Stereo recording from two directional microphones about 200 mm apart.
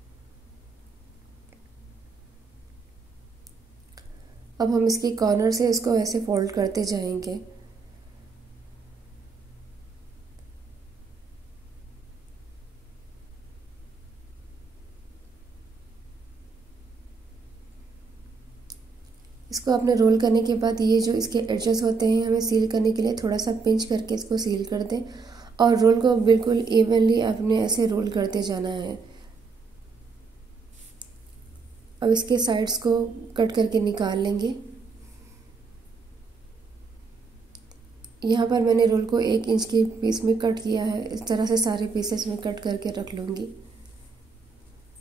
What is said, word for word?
अब हम इसकी कॉर्नर से इसको ऐसे फोल्ड करते जाएंगे। इसको आपने रोल करने के बाद ये जो इसके एडजस्ट होते हैं हमें सील करने के लिए थोड़ा सा पिंच करके इसको सील कर दें और रोल को बिल्कुल इवनली आपने ऐसे रोल करते जाना है। अब इसके साइड्स को कट करके निकाल लेंगे। यहाँ पर मैंने रोल को एक इंच के पीस में कट किया है, इस तरह से सारे पीसेस में कट करके रख लूँगी।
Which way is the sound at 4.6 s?
20° right (ahead or behind).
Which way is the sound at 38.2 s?
20° right (ahead or behind).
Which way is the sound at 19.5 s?
20° right (ahead or behind).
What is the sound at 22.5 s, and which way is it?
A woman's voice, 20° right (ahead or behind).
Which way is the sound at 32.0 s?
20° right (ahead or behind).